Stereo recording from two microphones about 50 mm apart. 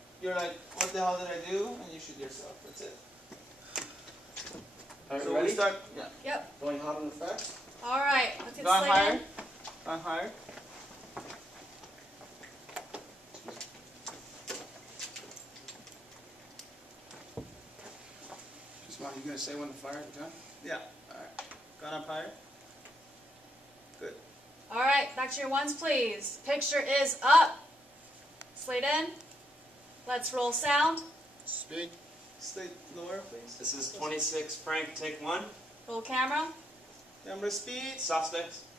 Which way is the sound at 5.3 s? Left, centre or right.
Centre.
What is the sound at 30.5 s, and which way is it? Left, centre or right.
A woman's voice, centre.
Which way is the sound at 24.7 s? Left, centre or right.
Centre.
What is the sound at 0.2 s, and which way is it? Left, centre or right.
Speech, centre.